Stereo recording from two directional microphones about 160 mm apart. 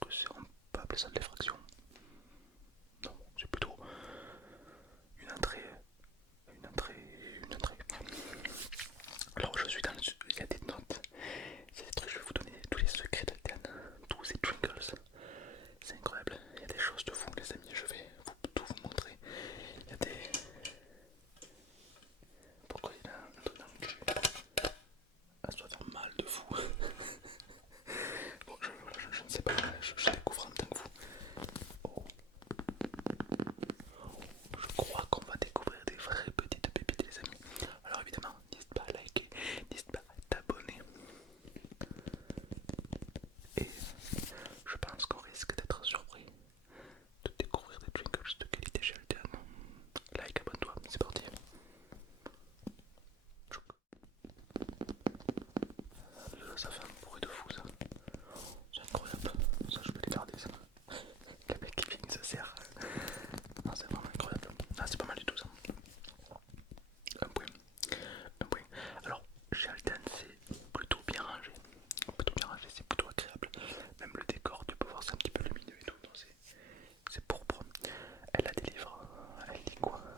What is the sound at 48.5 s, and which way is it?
Whispering, 50° right (ahead or behind).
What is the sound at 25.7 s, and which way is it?
Whispering, 35° right (ahead or behind).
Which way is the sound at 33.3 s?
30° right (ahead or behind).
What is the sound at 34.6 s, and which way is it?
Whispering, 35° right (ahead or behind).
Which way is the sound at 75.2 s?
50° right (ahead or behind).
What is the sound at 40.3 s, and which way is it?
Whispering, 10° left (ahead or behind).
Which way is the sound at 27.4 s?
20° right (ahead or behind).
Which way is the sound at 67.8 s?
20° left (ahead or behind).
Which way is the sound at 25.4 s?
15° right (ahead or behind).